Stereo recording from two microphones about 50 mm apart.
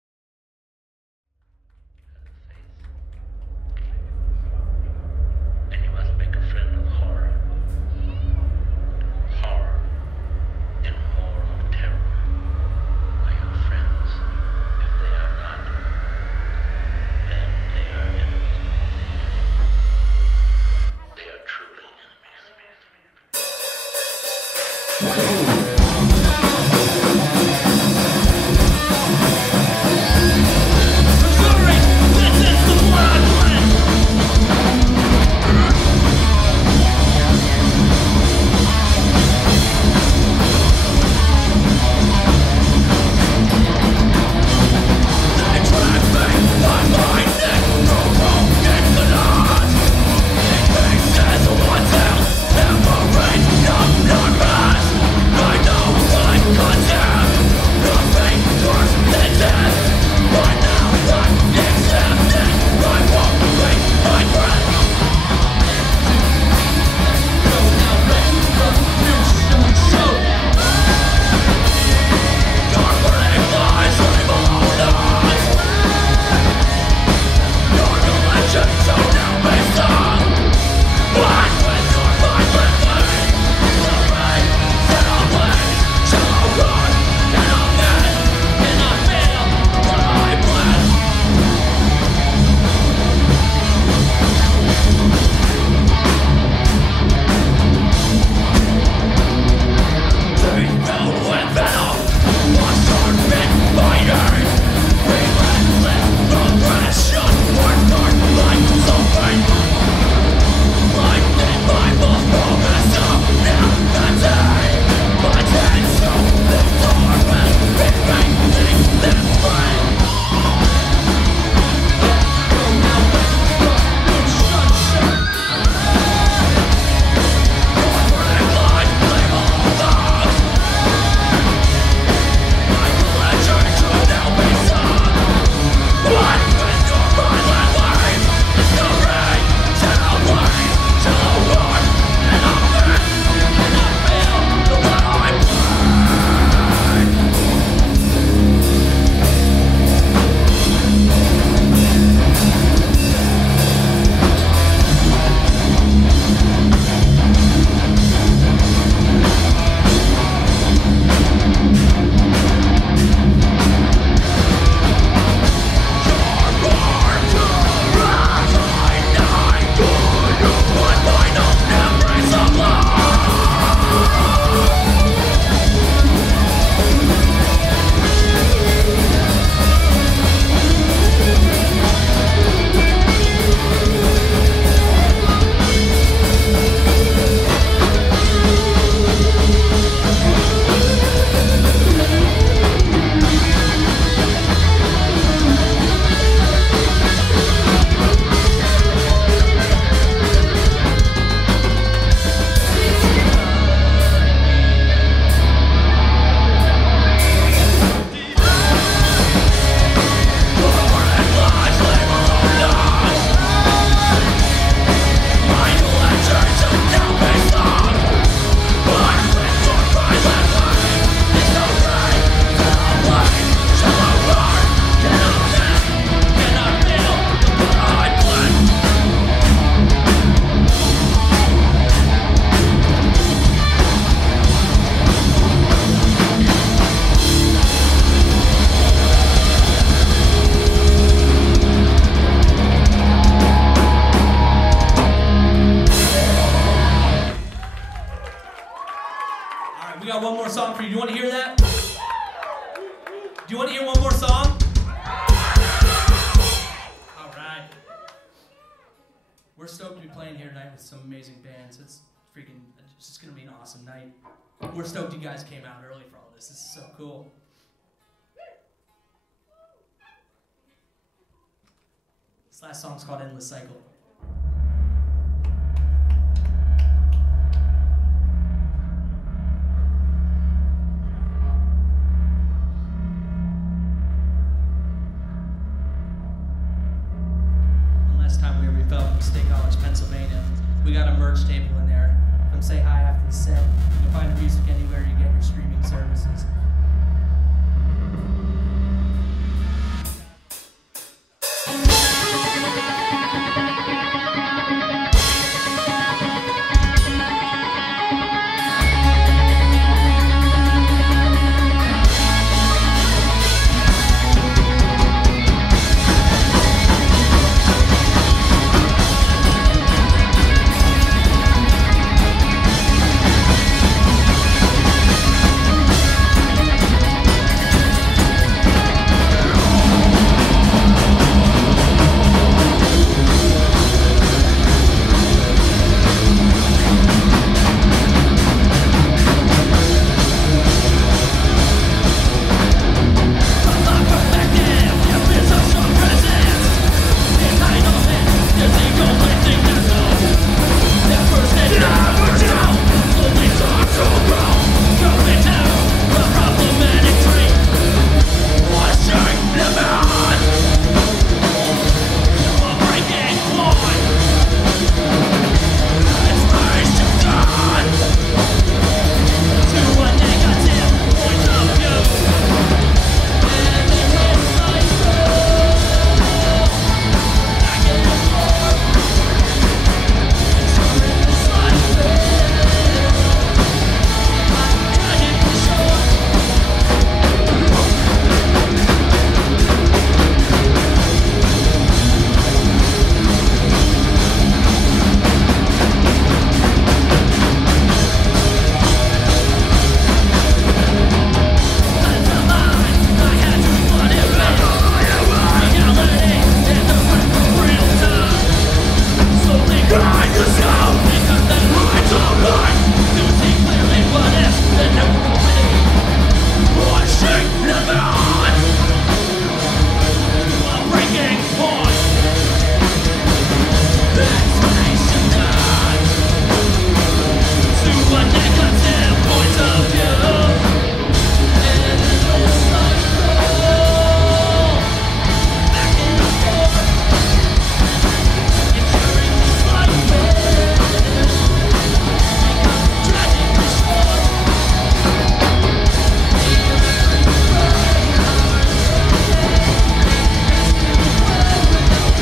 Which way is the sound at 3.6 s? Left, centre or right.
Centre.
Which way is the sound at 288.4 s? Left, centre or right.
Centre.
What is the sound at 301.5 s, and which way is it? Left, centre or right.
Music, centre.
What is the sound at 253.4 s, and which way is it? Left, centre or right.
Music, centre.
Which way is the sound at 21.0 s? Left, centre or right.
Centre.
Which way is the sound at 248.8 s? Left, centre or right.
Centre.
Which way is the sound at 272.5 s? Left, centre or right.
Centre.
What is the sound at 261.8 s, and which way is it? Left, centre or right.
Music, centre.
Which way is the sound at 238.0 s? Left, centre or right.
Centre.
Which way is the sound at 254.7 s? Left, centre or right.
Centre.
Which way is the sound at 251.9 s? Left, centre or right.
Centre.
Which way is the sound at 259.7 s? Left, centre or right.
Centre.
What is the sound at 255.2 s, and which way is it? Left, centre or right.
Music, centre.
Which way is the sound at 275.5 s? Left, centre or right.
Centre.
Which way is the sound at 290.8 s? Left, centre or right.
Centre.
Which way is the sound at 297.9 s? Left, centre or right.
Centre.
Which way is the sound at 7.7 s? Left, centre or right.
Centre.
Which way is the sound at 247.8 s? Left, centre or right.
Centre.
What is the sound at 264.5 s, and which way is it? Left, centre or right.
Speech, centre.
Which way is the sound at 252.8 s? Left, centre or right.
Centre.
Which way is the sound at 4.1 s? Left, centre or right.
Centre.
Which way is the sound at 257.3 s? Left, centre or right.
Centre.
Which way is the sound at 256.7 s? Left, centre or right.
Centre.